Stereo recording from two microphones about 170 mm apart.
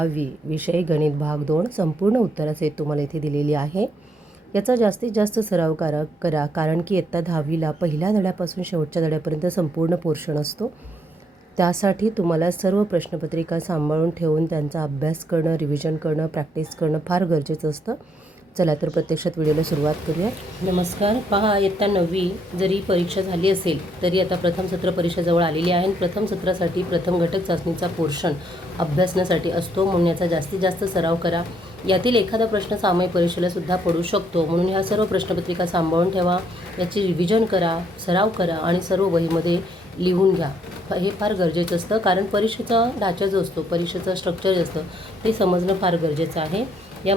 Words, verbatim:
दहावी विषय गणित भाग दोन संपूर्ण उत्तराचे तुम्हाला इथे दिलेली आहे। याचा जास्तीत जास्त सराव करा करा कारण की इयत्ता दहावीला पहिल्या धड्यापासून शेवटच्या धड्यापर्यंत संपूर्ण पोर्शन असतो। त्यासाठी तुम्हाला सर्व प्रश्नपत्रिका सांभाळून ठेवून त्यांचा अभ्यास करणं, रिव्हिजन करणं, प्रॅक्टिस करणं फार गरजेचं असतं। चला तर प्रत्यक्षात व्हिडिओला सुरुवात करूया। नमस्कार। पहा, इयत्ता नववी जरी परीक्षा झाली असेल तरी आता प्रथम सत्र परीक्षा जवळ आलेली आहे। प्रथम सत्रासाठी प्रथम घटक चाचणीचा पोर्शन अभ्यासण्यासाठी असतो, म्हणून याचा जास्तीत जास्त सराव करा। यातील एखादा प्रश्न सामायिक परीक्षेला सुद्धा पडू शकतो, म्हणून ह्या सर्व प्रश्नपत्रिका सांभाळून ठेवा, याची रिव्हिजन करा, सराव करा आणि सर्व वहीमध्ये लिहून घ्या। हे फार गरजेचं असतं कारण परीक्षेचा ढाचा जो असतो, परीक्षेचं स्ट्रक्चर जे असतं ते समजणं फार गरजेचं आहे। या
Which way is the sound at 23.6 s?
30° right (ahead or behind).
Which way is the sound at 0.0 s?
10° right (ahead or behind).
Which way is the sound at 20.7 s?
35° right (ahead or behind).